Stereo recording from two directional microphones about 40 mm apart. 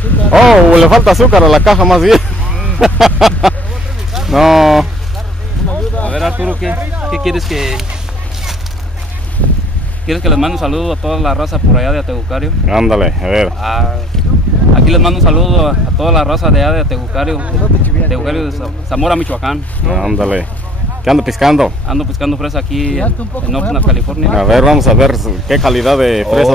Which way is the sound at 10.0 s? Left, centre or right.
Centre.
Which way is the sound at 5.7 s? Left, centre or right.
Left.